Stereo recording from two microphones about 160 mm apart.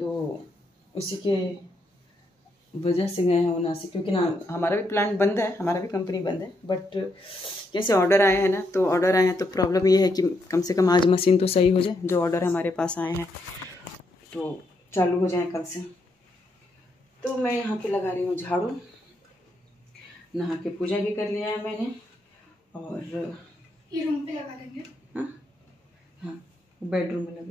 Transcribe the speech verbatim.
तो उसी के वजह से गए हैं वो नासिक, क्योंकि ना हमारा भी प्लांट बंद है, हमारा भी कंपनी बंद है, बट कैसे ऑर्डर आए हैं ना, तो ऑर्डर आए हैं तो प्रॉब्लम ये है कि कम से कम आज मशीन तो सही हो जाए, जो ऑर्डर हमारे पास आए हैं तो चालू हो जाए कल से। तो मैं यहाँ पे लगा रही हूँ झाड़ू, नहा के पूजा भी कर लिया है मैंने, और ये रूम पे लगा देंगे। हाँ हाँ बेडरूम में लगा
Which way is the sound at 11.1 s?
35° left (ahead or behind).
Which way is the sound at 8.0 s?
15° left (ahead or behind).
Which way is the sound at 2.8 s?
40° left (ahead or behind).